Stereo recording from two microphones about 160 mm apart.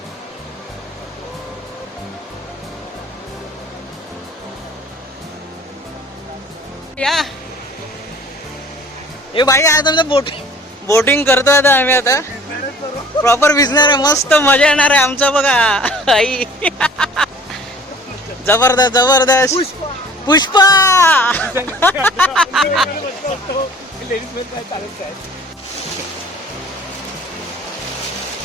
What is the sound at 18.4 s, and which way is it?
A man's voice, 20° left (ahead or behind).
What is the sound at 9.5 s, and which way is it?
A man's voice, 20° left (ahead or behind).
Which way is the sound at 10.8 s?
15° left (ahead or behind).